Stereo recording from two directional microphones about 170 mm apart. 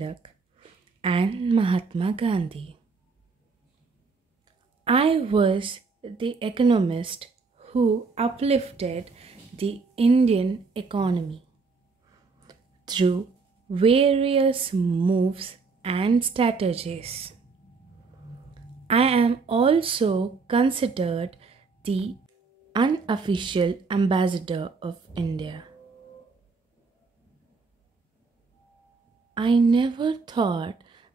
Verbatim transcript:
and Mahatma Gandhi. I was the economist who uplifted the Indian economy through various moves and strategies. I am also considered the unofficial ambassador of India. I never thought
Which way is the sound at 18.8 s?
35° right (ahead or behind).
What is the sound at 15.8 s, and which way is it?
Speech, 35° right (ahead or behind).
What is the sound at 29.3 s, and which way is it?
A woman's voice, 30° right (ahead or behind).